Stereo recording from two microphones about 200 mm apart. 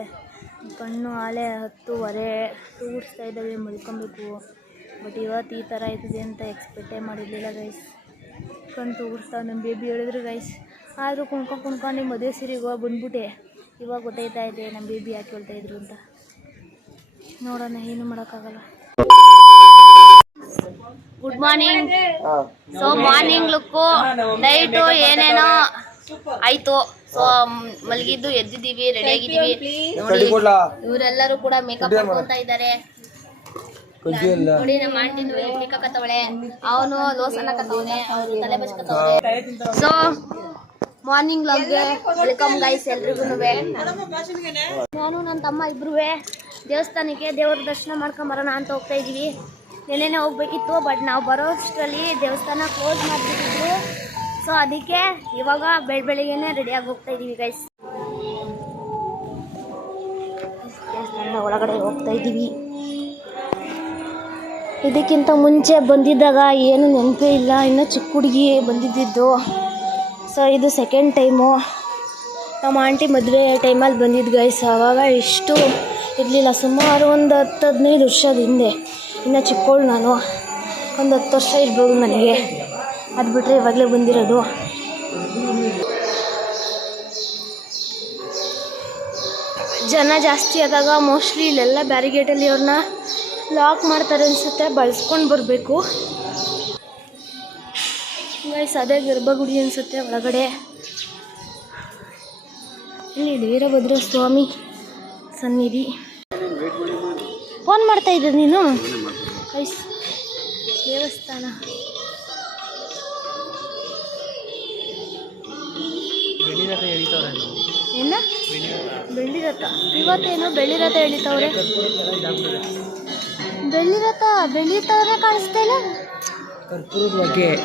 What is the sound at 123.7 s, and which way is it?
A child's voice, 20° left (ahead or behind).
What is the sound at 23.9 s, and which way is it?
A woman's voice, 10° left (ahead or behind).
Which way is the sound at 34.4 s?
55° left (ahead or behind).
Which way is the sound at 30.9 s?
50° left (ahead or behind).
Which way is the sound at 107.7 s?
5° left (ahead or behind).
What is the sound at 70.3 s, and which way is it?
A woman's voice, 35° left (ahead or behind).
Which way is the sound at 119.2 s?
5° left (ahead or behind).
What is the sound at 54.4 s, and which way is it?
A child's voice, 10° left (ahead or behind).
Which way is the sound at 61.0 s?
10° left (ahead or behind).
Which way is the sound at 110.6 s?
55° left (ahead or behind).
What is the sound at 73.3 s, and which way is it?
A woman's voice, 25° left (ahead or behind).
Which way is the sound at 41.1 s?
15° left (ahead or behind).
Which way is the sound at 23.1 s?
10° left (ahead or behind).